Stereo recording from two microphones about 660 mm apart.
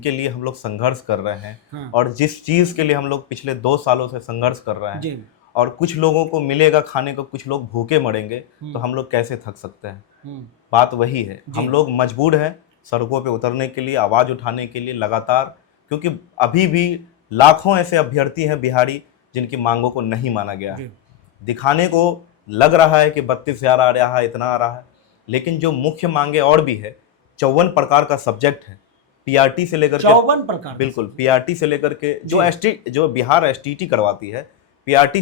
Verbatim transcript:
के लिए हम लोग संघर्ष कर रहे हैं हाँ। और जिस चीज़ के लिए हम लोग पिछले दो सालों से संघर्ष कर रहे हैं और कुछ लोगों को मिलेगा खाने को, कुछ लोग भूखे मरेंगे, तो हम लोग कैसे थक सकते हैं। बात वही है, हम लोग मजबूर हैं सड़कों पे उतरने के लिए, आवाज़ उठाने के लिए लगातार, क्योंकि अभी भी लाखों ऐसे अभ्यर्थी हैं बिहारी जिनकी मांगों को नहीं माना गया है। दिखाने को लग रहा है कि बत्तीस हजार आ रहा है, इतना आ रहा है, लेकिन जो मुख्य मांगे और भी है, चौवन प्रकार का सब्जेक्ट है, पीआरटी से लेकर चौवन प्रकार, बिल्कुल पीआरटी से लेकर के जो एसटी जो बिहार एसटीटी करवाती है, पीआरटी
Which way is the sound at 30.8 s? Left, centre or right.
Left.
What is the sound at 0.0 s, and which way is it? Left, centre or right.
Speech, left.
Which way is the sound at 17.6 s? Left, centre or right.
Left.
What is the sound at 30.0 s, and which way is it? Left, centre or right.
Speech, right.